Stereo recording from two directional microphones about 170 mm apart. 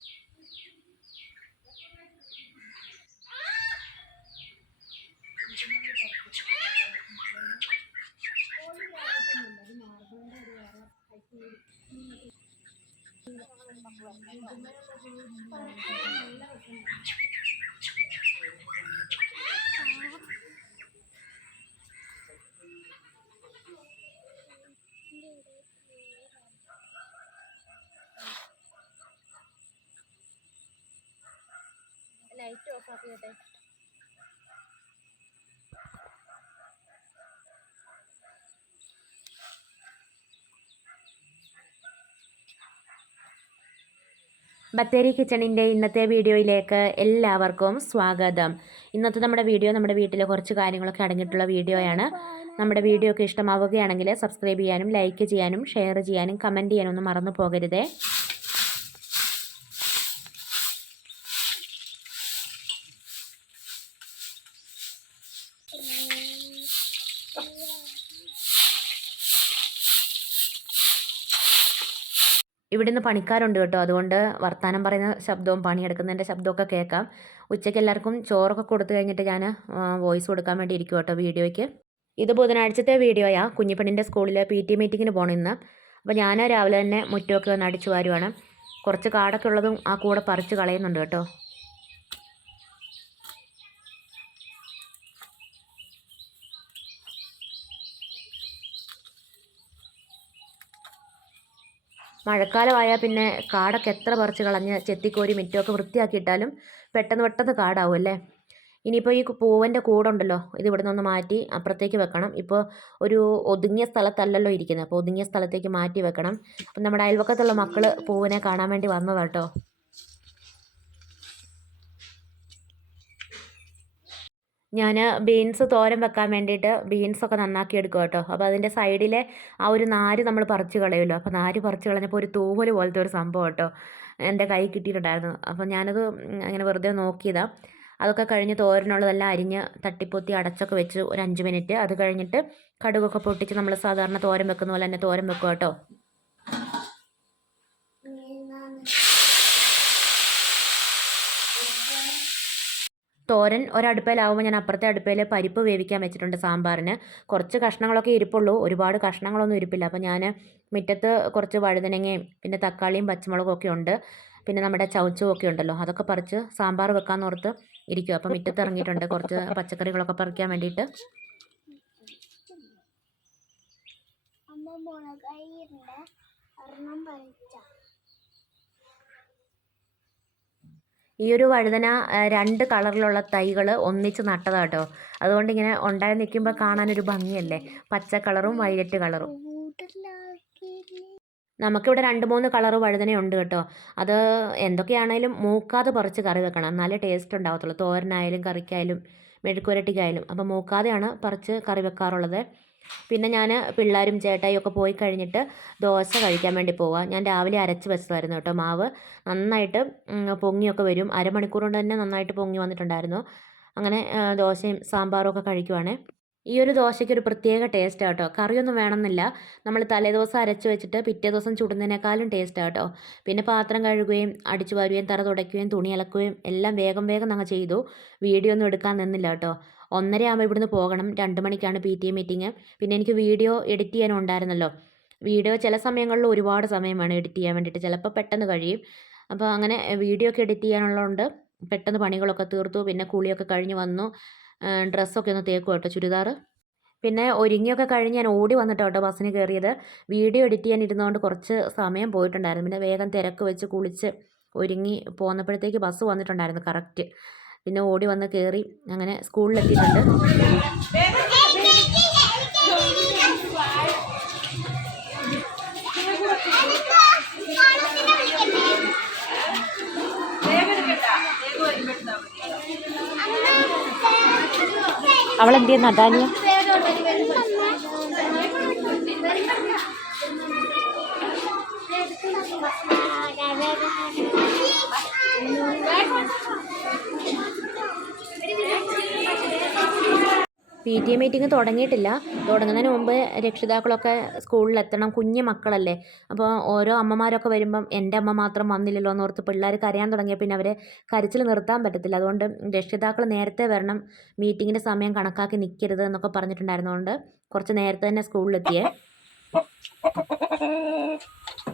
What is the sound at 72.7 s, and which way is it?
A woman's voice, 15° right (ahead or behind).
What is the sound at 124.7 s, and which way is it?
A woman's voice, 15° right (ahead or behind).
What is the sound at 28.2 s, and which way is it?
Wild animals, 10° left (ahead or behind).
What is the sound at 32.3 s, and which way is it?
Speech, 65° right (ahead or behind).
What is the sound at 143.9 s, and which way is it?
A woman's voice, 25° right (ahead or behind).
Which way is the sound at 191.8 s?
15° right (ahead or behind).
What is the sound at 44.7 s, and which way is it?
Speech, 15° right (ahead or behind).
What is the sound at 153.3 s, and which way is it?
A woman's voice, 20° right (ahead or behind).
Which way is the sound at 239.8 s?
20° right (ahead or behind).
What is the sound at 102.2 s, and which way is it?
Speech, 15° right (ahead or behind).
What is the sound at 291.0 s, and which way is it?
Speech, 20° right (ahead or behind).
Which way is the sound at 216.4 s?
20° right (ahead or behind).